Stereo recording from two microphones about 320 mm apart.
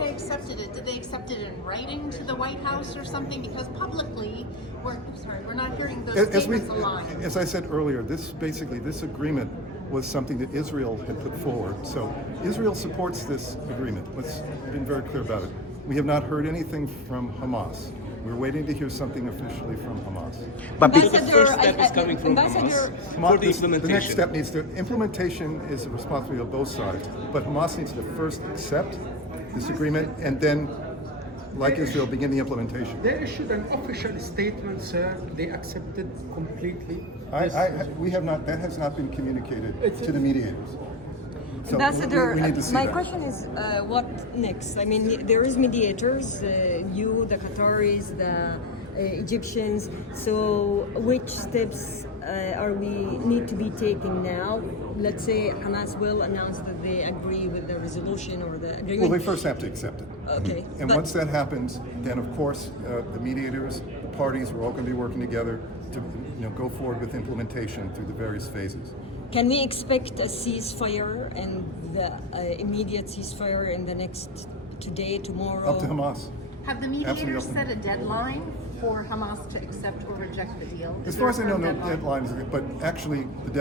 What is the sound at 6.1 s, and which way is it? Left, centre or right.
Speech, centre.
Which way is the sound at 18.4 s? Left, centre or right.
Centre.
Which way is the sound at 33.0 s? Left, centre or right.
Right.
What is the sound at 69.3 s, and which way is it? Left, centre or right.
A woman's voice, centre.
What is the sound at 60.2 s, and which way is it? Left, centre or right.
A woman's voice, centre.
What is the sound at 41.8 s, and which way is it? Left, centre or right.
A woman's voice, centre.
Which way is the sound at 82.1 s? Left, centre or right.
Centre.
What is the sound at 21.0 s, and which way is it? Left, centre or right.
Speech, centre.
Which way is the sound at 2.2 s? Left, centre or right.
Centre.